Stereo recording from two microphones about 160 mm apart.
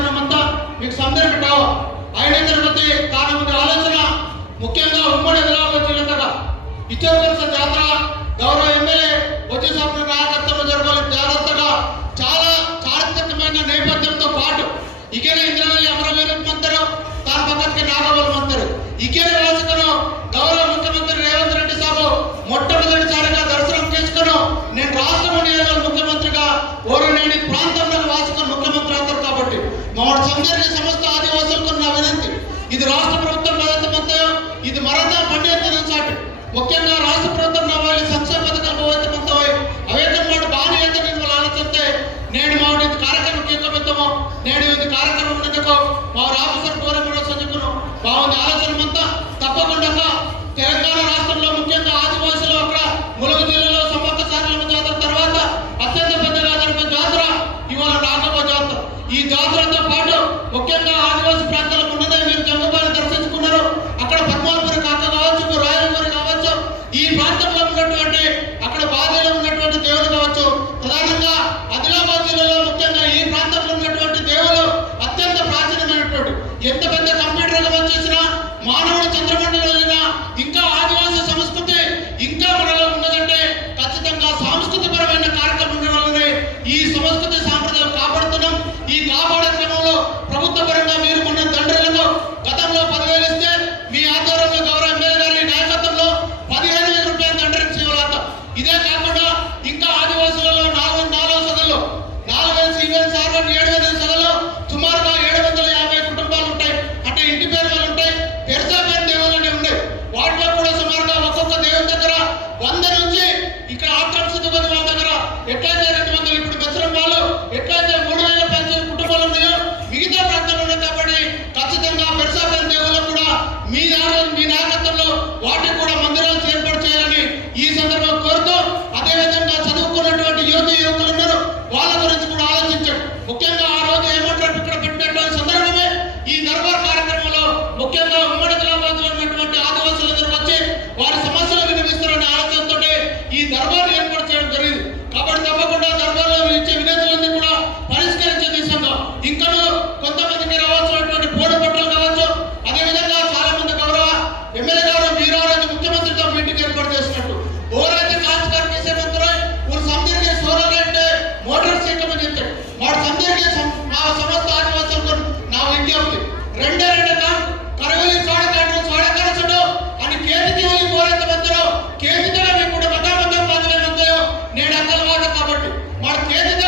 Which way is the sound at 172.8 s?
70° right (ahead or behind).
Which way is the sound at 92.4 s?
65° right (ahead or behind).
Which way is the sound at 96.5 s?
65° right (ahead or behind).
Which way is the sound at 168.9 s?
70° right (ahead or behind).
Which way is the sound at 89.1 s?
65° right (ahead or behind).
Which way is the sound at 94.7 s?
65° right (ahead or behind).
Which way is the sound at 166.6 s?
65° right (ahead or behind).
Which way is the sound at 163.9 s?
65° right (ahead or behind).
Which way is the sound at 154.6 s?
65° right (ahead or behind).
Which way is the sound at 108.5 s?
65° right (ahead or behind).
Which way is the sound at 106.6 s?
65° right (ahead or behind).